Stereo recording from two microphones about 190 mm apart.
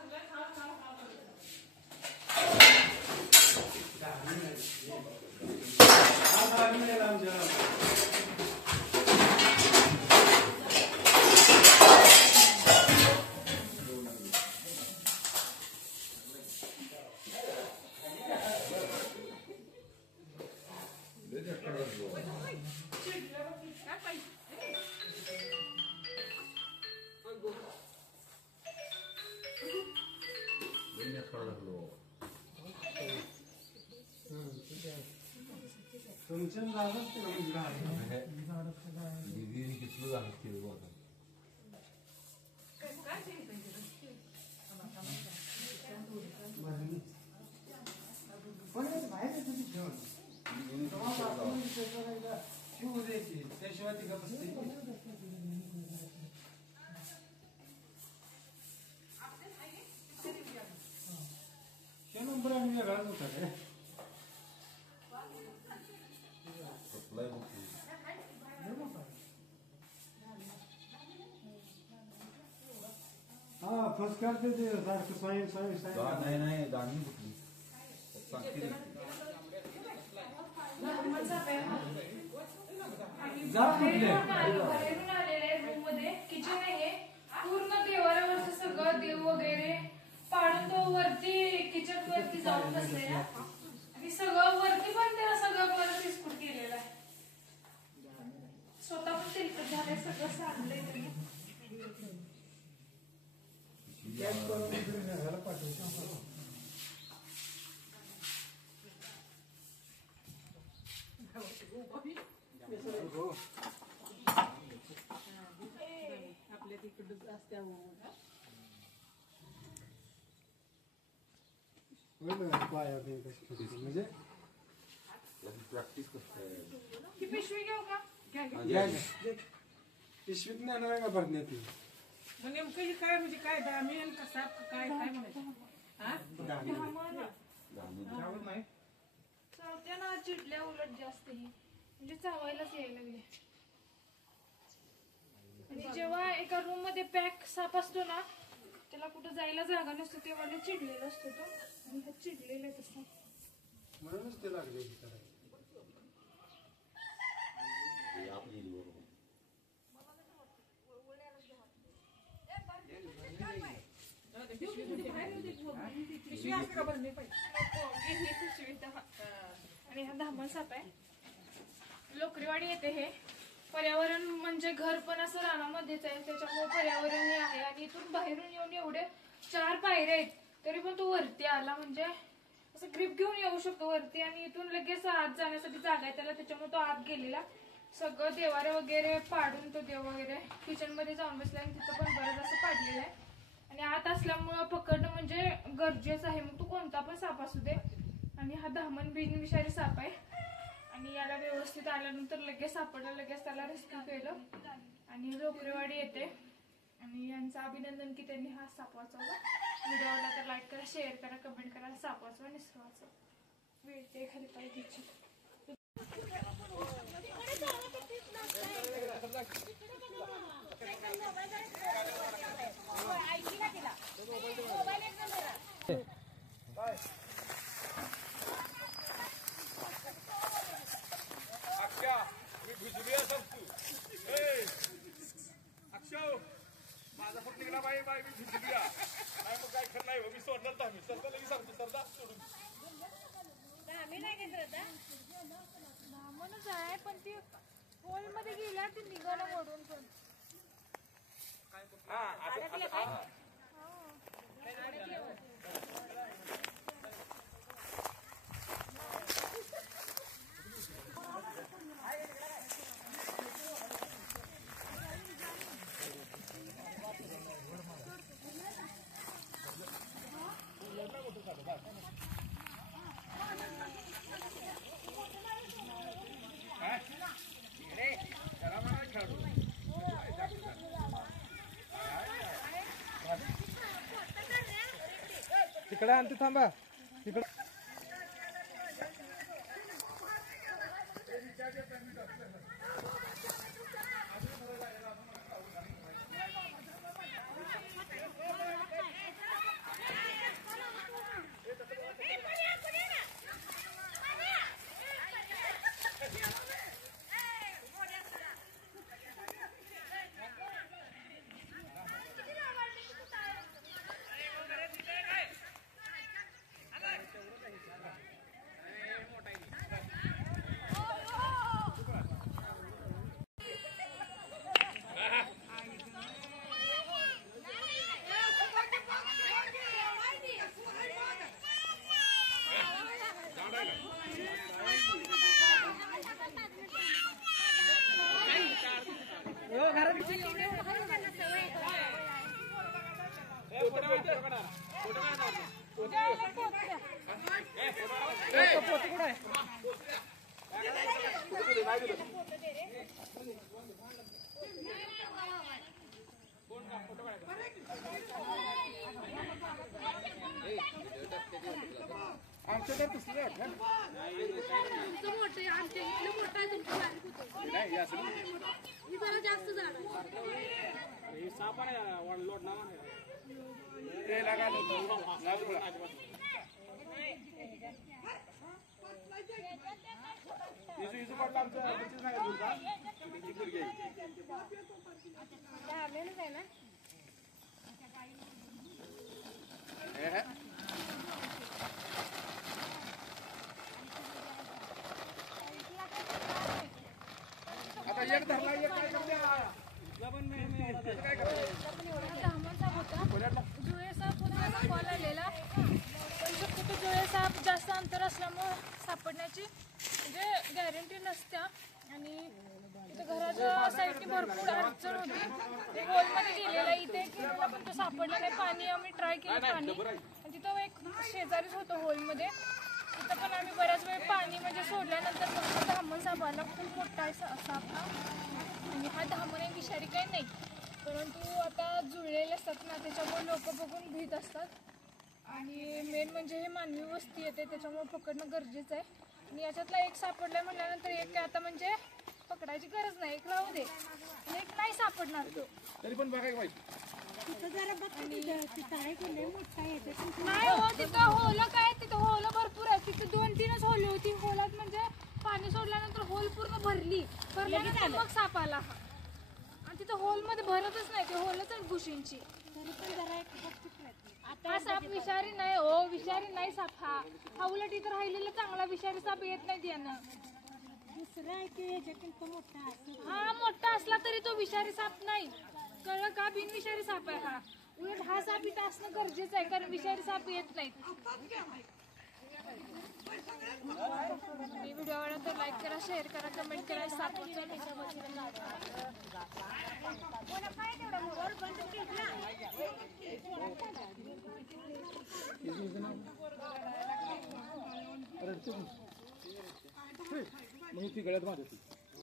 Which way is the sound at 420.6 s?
Centre (ahead or behind).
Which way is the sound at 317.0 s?
55° right (ahead or behind).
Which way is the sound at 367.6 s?
30° left (ahead or behind).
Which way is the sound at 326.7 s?
25° right (ahead or behind).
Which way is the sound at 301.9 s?
60° right (ahead or behind).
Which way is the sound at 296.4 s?
75° right (ahead or behind).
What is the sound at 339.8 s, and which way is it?
Chatter, 60° right (ahead or behind).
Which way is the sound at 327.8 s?
25° right (ahead or behind).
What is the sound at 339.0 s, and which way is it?
Chatter, 35° right (ahead or behind).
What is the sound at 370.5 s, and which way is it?
Speech, 30° left (ahead or behind).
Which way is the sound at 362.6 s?
50° left (ahead or behind).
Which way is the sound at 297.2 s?
65° right (ahead or behind).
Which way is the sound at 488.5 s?
Centre (ahead or behind).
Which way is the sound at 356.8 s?
30° left (ahead or behind).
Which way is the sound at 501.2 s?
50° left (ahead or behind).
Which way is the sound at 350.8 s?
35° right (ahead or behind).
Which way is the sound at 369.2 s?
55° left (ahead or behind).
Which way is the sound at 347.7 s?
35° right (ahead or behind).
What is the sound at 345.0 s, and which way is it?
Run, 35° right (ahead or behind).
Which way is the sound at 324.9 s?
65° right (ahead or behind).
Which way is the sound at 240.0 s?
45° left (ahead or behind).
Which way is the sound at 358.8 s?
30° left (ahead or behind).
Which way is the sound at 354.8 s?
30° left (ahead or behind).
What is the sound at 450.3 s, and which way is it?
Speech, centre (ahead or behind).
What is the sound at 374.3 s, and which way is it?
Speech, 35° left (ahead or behind).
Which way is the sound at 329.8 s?
30° right (ahead or behind).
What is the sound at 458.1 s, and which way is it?
Speech, 5° left (ahead or behind).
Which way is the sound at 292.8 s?
50° right (ahead or behind).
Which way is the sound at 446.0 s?
40° left (ahead or behind).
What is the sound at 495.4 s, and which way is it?
Speech, 55° left (ahead or behind).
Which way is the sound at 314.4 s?
55° right (ahead or behind).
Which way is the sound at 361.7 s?
35° left (ahead or behind).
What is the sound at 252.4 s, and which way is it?
Speech, 20° left (ahead or behind).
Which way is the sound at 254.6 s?
45° left (ahead or behind).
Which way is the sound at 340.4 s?
20° right (ahead or behind).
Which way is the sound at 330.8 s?
65° right (ahead or behind).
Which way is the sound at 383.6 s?
35° left (ahead or behind).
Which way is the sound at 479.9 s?
5° left (ahead or behind).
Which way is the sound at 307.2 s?
40° right (ahead or behind).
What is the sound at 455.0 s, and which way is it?
Clip-clop, 5° right (ahead or behind).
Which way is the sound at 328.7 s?
70° right (ahead or behind).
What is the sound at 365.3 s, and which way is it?
A woman's voice, 60° left (ahead or behind).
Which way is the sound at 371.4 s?
45° left (ahead or behind).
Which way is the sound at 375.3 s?
45° left (ahead or behind).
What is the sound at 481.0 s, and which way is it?
Speech, 35° left (ahead or behind).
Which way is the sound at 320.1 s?
60° right (ahead or behind).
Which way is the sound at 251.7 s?
5° left (ahead or behind).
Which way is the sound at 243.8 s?
45° left (ahead or behind).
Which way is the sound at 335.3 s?
30° right (ahead or behind).